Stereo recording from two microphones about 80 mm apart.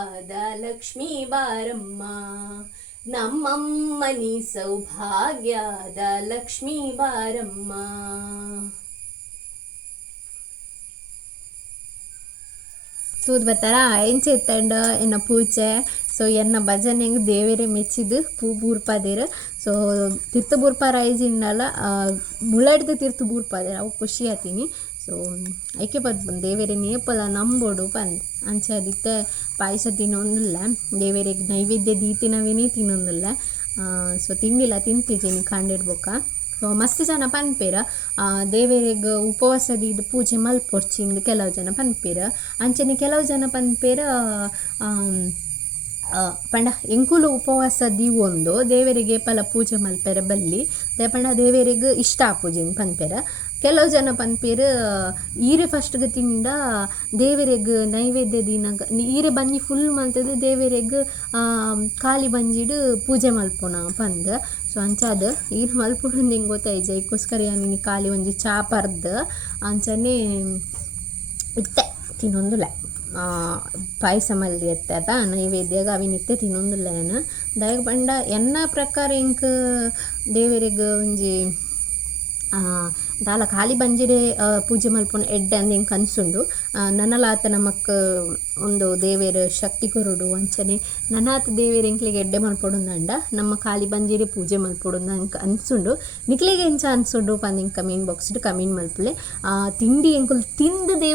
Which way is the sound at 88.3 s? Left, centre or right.
Right.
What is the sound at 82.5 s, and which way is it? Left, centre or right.
Speech, right.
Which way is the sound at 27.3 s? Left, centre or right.
Right.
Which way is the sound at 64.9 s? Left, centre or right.
Right.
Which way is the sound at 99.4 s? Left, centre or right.
Right.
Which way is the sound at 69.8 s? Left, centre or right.
Right.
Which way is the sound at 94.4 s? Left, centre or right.
Centre.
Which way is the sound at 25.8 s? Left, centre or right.
Right.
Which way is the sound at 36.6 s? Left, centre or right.
Right.